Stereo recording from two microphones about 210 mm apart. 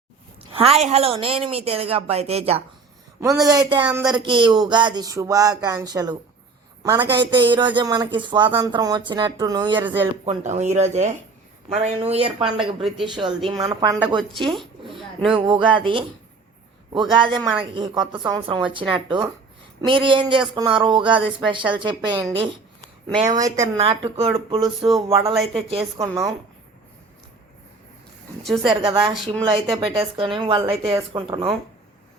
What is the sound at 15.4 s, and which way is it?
A woman's voice, 25° right (ahead or behind).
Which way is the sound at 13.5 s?
20° right (ahead or behind).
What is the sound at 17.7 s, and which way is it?
Speech, 20° right (ahead or behind).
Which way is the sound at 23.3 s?
15° right (ahead or behind).